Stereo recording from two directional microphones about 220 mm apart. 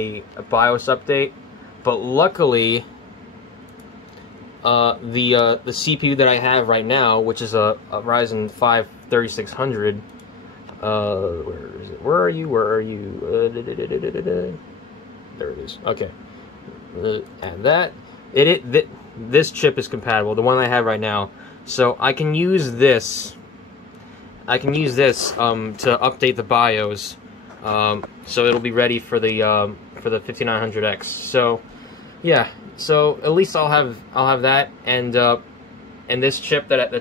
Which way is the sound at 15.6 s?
25° left (ahead or behind).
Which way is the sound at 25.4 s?
10° left (ahead or behind).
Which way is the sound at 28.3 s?
5° left (ahead or behind).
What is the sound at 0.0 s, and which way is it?
Speech, 10° left (ahead or behind).